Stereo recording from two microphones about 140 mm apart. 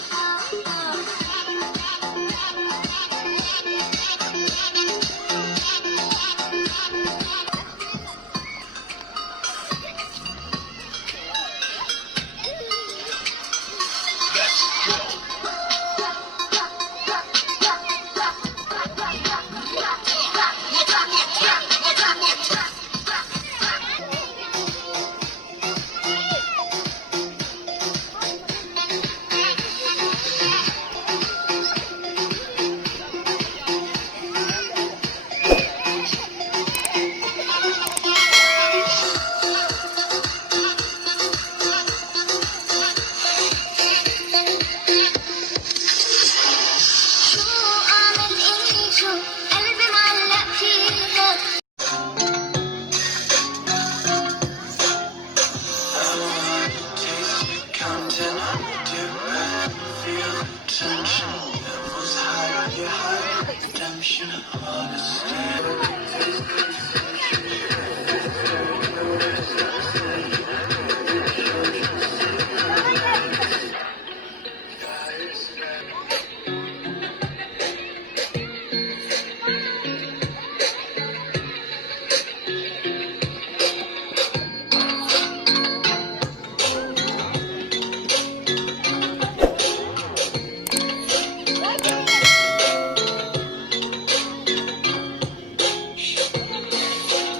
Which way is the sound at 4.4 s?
30° left (ahead or behind).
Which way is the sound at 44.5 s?
80° left.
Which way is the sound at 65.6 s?
90° right.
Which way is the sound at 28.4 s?
90° right.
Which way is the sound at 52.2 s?
40° right (ahead or behind).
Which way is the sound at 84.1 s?
40° left (ahead or behind).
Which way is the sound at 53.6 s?
35° right (ahead or behind).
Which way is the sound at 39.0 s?
30° left (ahead or behind).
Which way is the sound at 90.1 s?
45° left (ahead or behind).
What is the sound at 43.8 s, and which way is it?
Music, 65° left (ahead or behind).